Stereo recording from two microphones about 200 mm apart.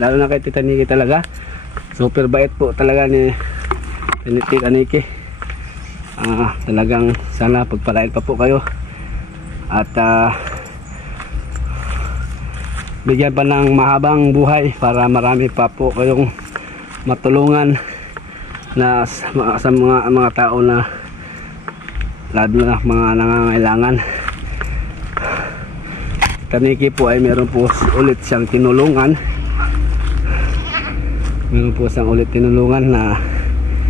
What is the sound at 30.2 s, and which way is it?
Goat, 30° right (ahead or behind).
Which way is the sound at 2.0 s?
40° right (ahead or behind).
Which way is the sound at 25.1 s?
30° right (ahead or behind).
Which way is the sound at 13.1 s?
35° right (ahead or behind).